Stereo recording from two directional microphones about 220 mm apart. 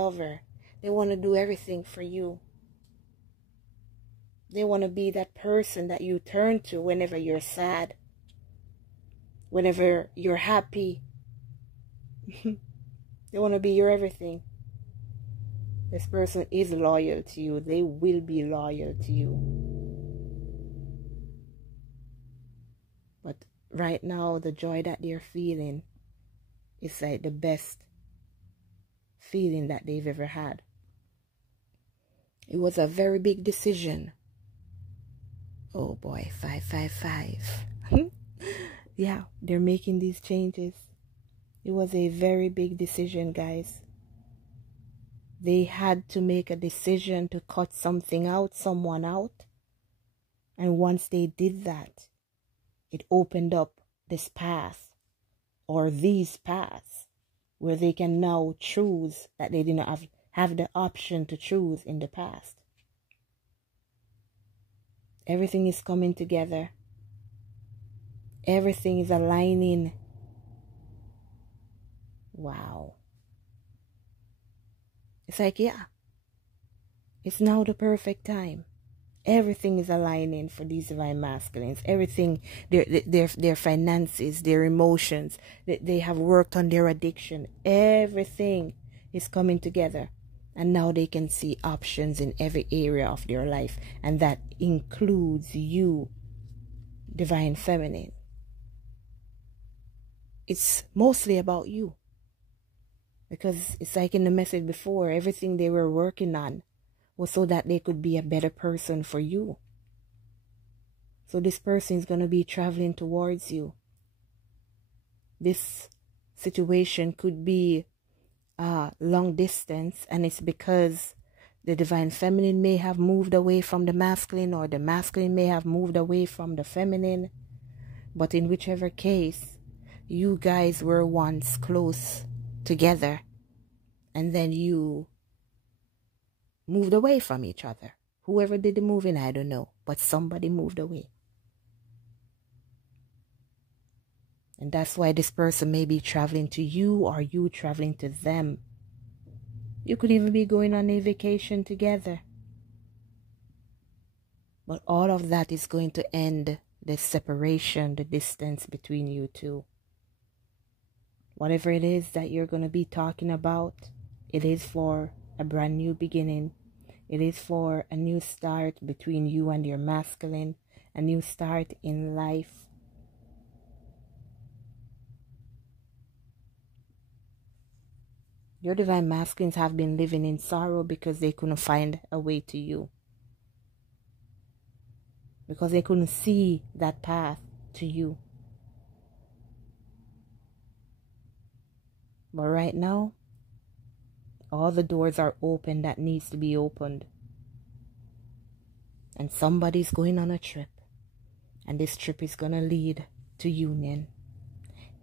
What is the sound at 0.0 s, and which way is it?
Speech, 30° right (ahead or behind).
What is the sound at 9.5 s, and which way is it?
Speech, 35° right (ahead or behind).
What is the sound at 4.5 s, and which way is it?
Speech, 35° right (ahead or behind).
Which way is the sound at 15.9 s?
30° right (ahead or behind).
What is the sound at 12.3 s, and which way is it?
Speech, 30° right (ahead or behind).